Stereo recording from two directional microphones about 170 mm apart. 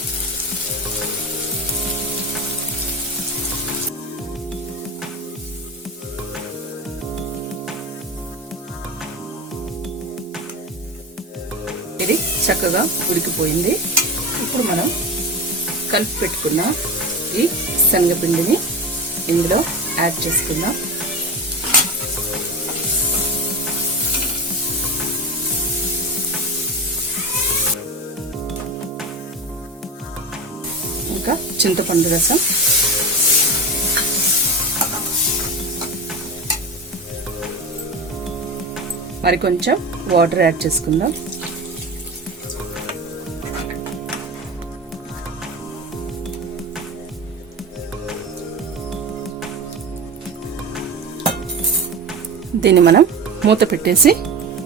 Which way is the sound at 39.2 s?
70° right (ahead or behind).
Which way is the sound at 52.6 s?
90° right.